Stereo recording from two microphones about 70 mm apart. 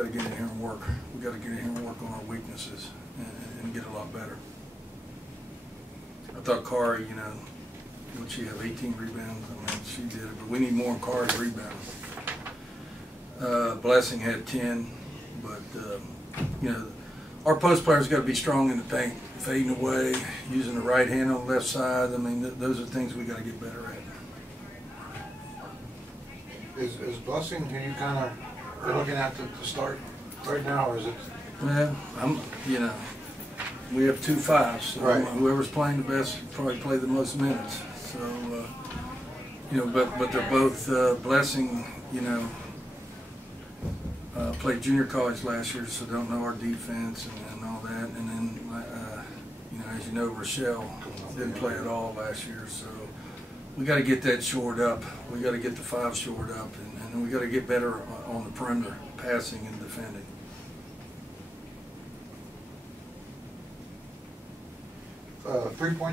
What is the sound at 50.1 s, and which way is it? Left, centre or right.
A man's voice, centre.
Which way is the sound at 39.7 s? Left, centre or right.
Centre.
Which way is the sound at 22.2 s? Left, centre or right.
Centre.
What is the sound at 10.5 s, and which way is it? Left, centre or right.
Speech, centre.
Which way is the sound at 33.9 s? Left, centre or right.
Centre.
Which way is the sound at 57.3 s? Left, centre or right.
Centre.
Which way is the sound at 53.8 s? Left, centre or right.
Centre.